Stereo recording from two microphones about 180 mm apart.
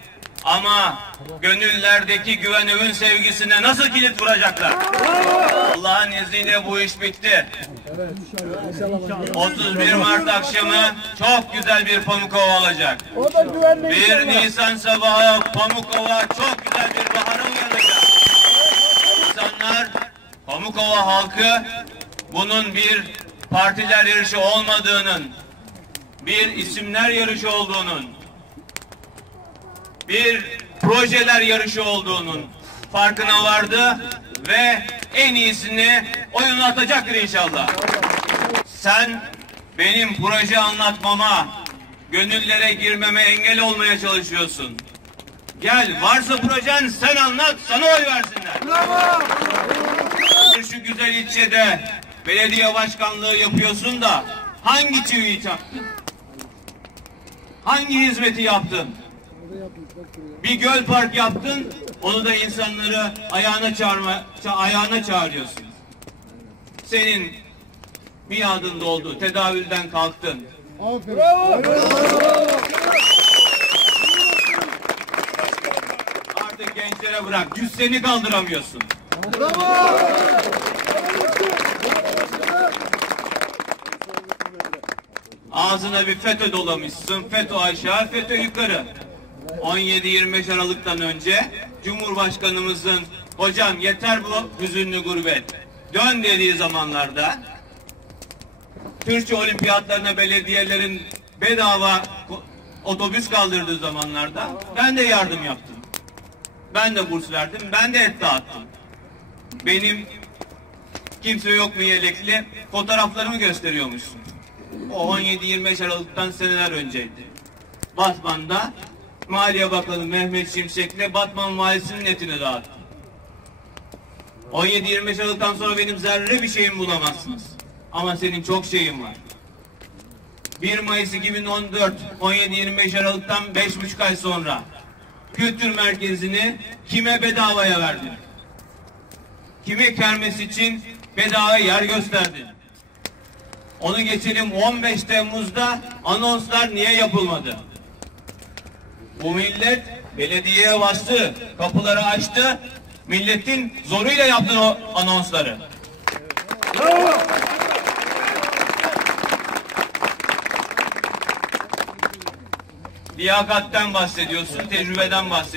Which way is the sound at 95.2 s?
25° left (ahead or behind).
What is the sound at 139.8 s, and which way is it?
A man's voice, 5° left (ahead or behind).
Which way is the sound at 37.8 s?
35° right (ahead or behind).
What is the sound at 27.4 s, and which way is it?
A man's voice, 10° left (ahead or behind).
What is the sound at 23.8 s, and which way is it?
A man's voice, 10° left (ahead or behind).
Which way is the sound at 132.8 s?
10° left (ahead or behind).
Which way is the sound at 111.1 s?
10° left (ahead or behind).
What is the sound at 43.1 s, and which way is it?
A man's voice, 15° left (ahead or behind).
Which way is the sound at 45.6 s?
20° left (ahead or behind).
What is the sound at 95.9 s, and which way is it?
A man's voice, 15° left (ahead or behind).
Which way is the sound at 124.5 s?
10° left (ahead or behind).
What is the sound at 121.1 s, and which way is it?
A man's voice, 5° left (ahead or behind).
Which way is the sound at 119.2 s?
15° left (ahead or behind).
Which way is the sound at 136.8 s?
10° left (ahead or behind).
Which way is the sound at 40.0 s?
Centre (ahead or behind).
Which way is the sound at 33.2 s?
5° left (ahead or behind).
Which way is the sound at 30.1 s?
Centre (ahead or behind).